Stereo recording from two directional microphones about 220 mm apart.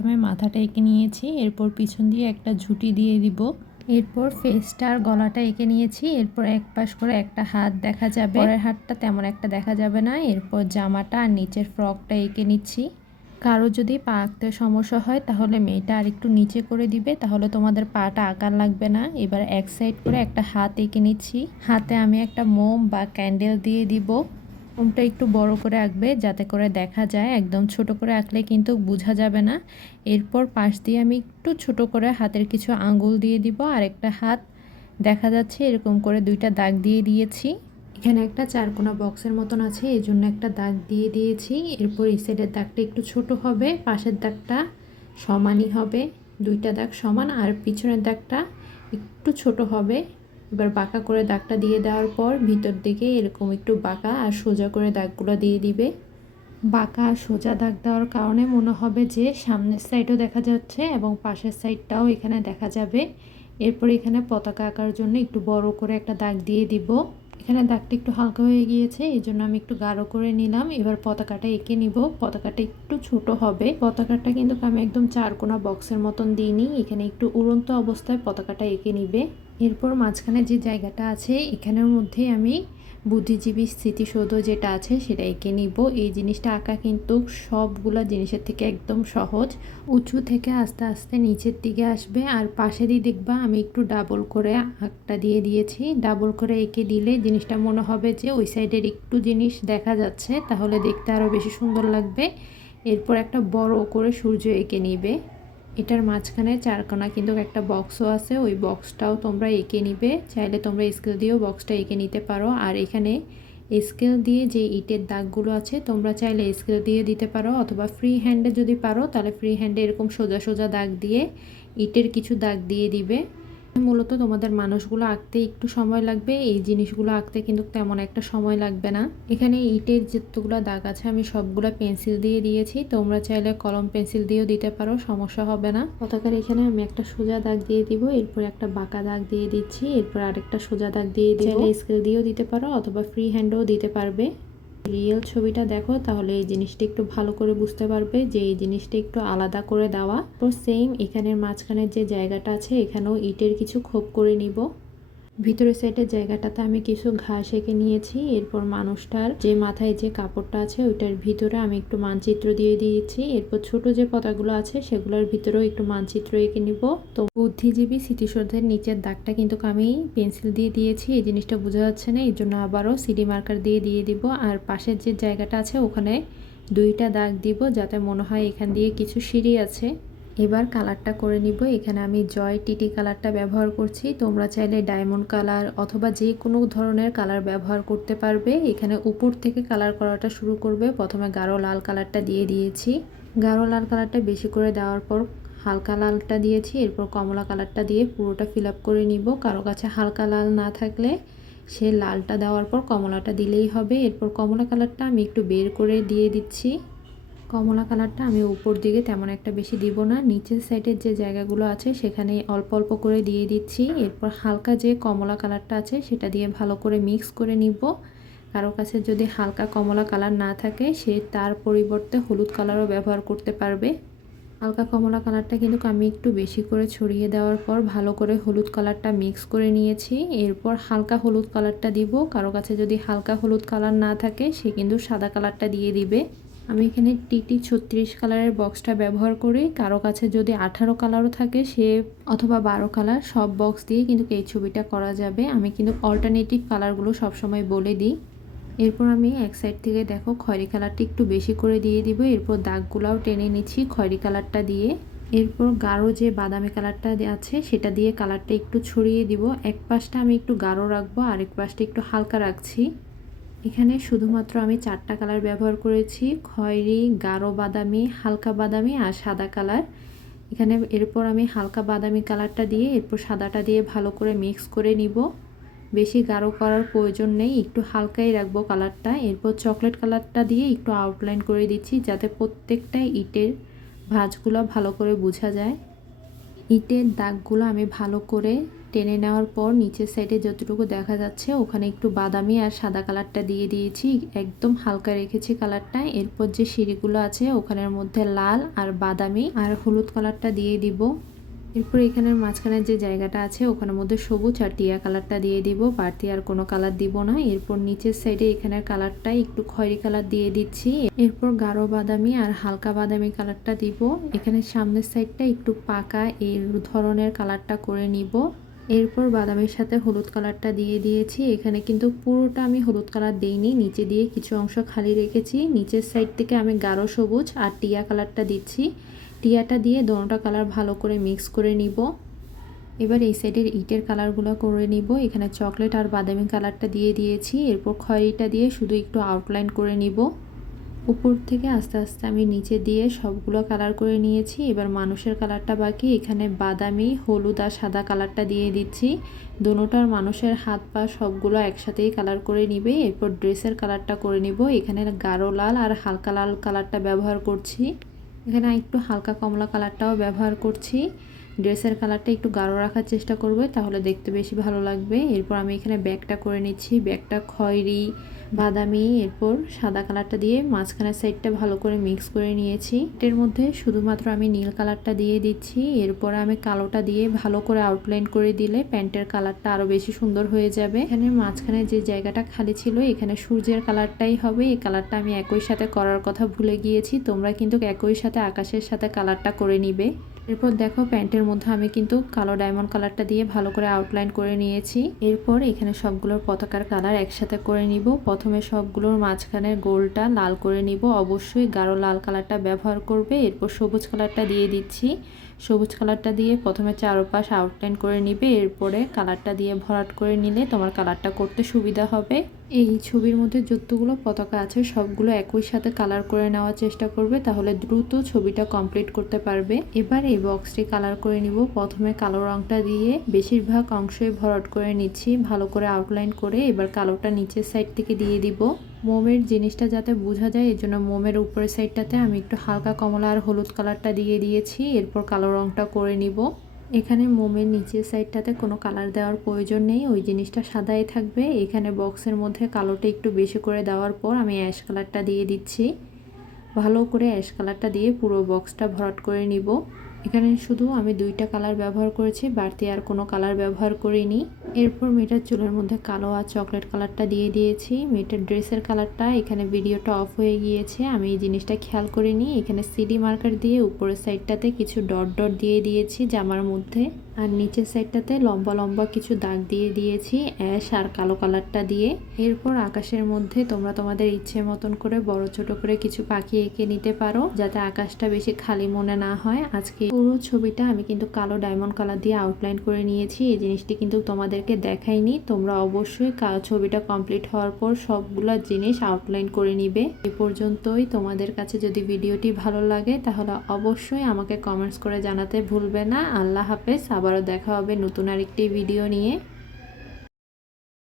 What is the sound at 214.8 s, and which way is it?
A woman's voice, 45° left (ahead or behind).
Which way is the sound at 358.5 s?
40° left (ahead or behind).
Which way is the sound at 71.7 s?
35° left (ahead or behind).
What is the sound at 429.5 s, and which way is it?
A woman's voice, 40° left (ahead or behind).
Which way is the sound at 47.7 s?
35° left (ahead or behind).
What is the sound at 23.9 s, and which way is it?
A woman's voice, 35° left (ahead or behind).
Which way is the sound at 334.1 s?
40° left (ahead or behind).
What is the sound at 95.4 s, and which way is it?
A woman's voice, 35° left (ahead or behind).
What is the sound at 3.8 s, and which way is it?
A woman's voice, 45° left (ahead or behind).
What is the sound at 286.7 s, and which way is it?
A woman's voice, 45° left (ahead or behind).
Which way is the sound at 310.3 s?
45° left (ahead or behind).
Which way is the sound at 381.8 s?
40° left (ahead or behind).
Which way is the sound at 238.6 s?
50° left (ahead or behind).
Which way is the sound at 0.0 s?
25° left (ahead or behind).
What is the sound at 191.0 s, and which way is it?
A woman's voice, 40° left (ahead or behind).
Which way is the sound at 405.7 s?
50° left (ahead or behind).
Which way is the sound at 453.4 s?
35° left (ahead or behind).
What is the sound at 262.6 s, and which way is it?
Speech, 40° left (ahead or behind).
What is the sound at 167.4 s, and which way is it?
A woman's voice, 45° left (ahead or behind).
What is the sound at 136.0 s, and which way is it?
Speech, 25° left (ahead or behind).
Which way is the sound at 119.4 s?
40° left (ahead or behind).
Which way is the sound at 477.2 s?
40° left (ahead or behind).